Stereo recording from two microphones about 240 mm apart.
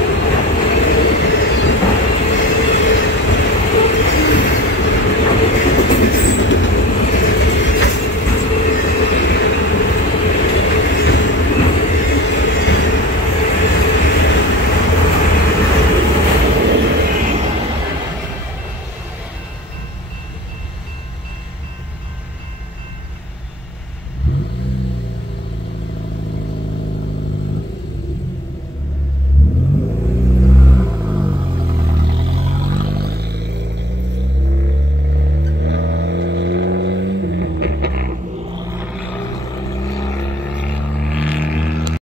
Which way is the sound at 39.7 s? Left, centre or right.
Centre.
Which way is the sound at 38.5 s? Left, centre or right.
Centre.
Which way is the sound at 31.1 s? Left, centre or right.
Centre.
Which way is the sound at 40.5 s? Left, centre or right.
Centre.